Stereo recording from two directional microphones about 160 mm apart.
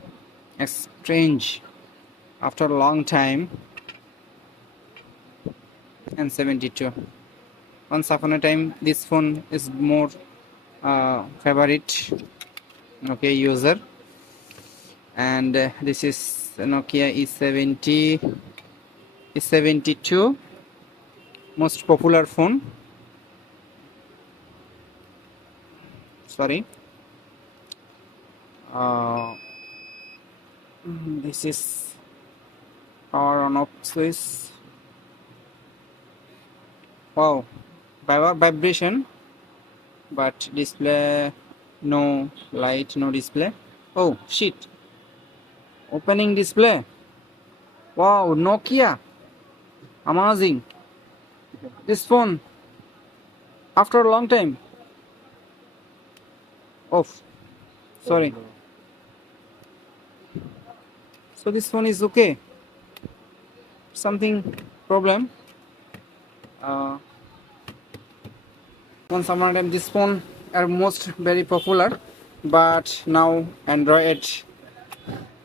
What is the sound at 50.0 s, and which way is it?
Speech, 25° left (ahead or behind).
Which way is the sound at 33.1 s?
40° left (ahead or behind).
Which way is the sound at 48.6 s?
30° left (ahead or behind).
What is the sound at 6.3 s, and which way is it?
Speech, 60° left (ahead or behind).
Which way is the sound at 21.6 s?
55° left (ahead or behind).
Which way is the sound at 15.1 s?
65° left (ahead or behind).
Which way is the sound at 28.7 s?
35° left (ahead or behind).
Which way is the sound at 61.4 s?
45° left (ahead or behind).